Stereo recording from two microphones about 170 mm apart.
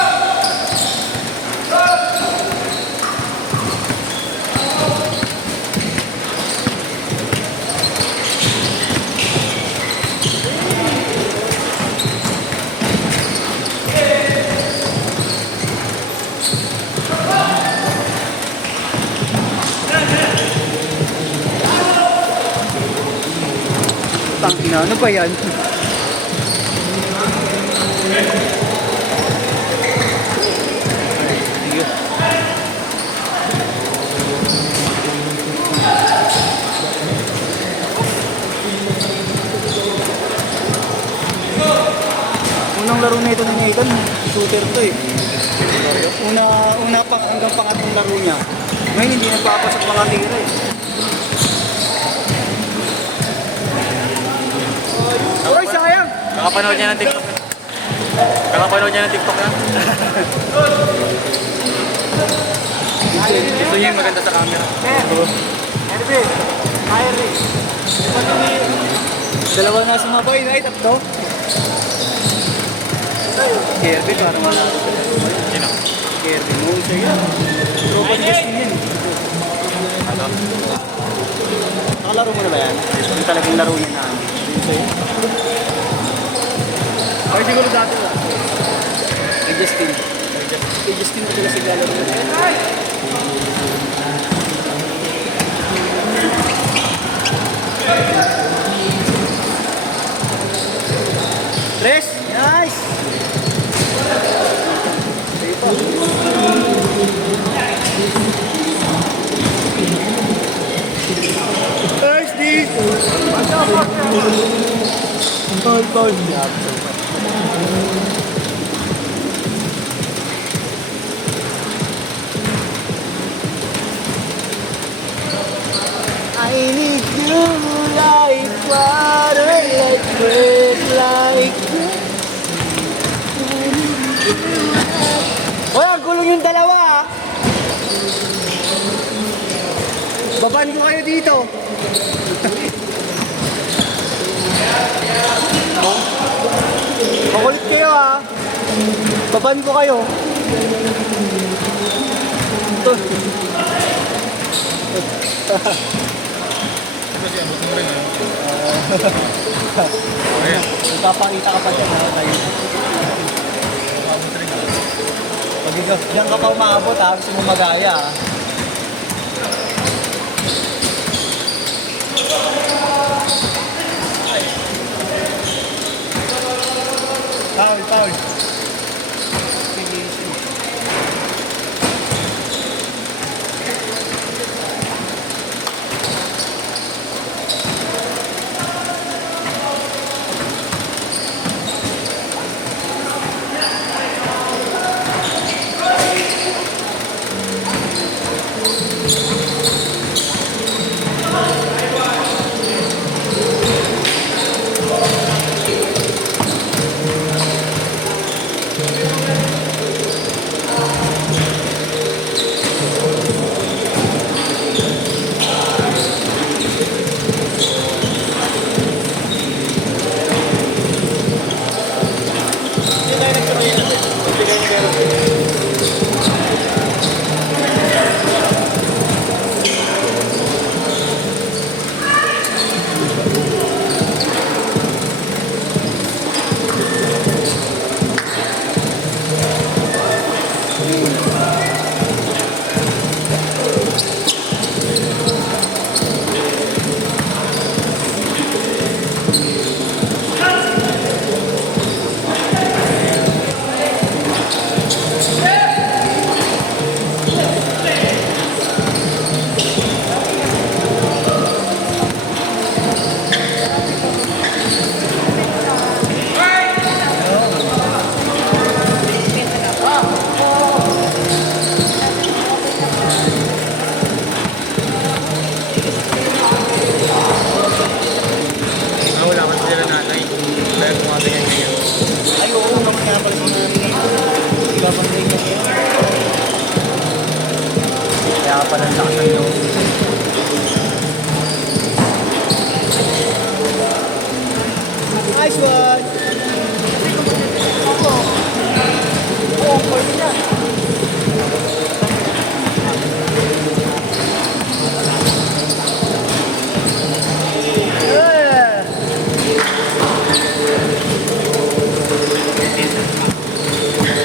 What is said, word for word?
Tangina, ano ba yan? Unang laro na ito ng Nathan, shooter to eh. Una, una pang, hanggang pangatlong laro niya. Ngayon hindi nagpapasok mga tira eh. Uy, sayang! Kakapanood niya ng TikTok. Kakapanood niya ng TikTok yan. Ito niya yung maganda sa camera. Herbe, Herbe. Dalawa na sumabay na itap daw. Herbe, parang wala. Sino? Herbe, mo siya yan. Tropa ni Justin yan. Ano? Nakalaro mo na ba yan? Yung talagang laro niya na. Ay, di ko na dati lang. Ay, Justin. Ay, Justin ko sila sigala mo. Ay! Tres! Nice! Nice, D! Tol, tol. I need you like water, like bread, like bread. Hoy, ang gulong yung dalawa. Babaan ko kayo dito. Makulit kayo ah. Babaan ko kayo. Ito. Magpapakita ka pa dyan ha, tayo. Pag diyan ka pa umaabot ha, gusto mo magaya ha. Paul, Paul. Kaya pala nakasan yung nice one! Oo! Oo, pwede na!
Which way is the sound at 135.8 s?
30° left (ahead or behind).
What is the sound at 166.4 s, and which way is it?
Speech, 40° right (ahead or behind).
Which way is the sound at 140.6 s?
65° left (ahead or behind).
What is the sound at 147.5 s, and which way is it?
Speech, 25° right (ahead or behind).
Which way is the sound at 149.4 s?
25° right (ahead or behind).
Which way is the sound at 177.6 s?
50° left (ahead or behind).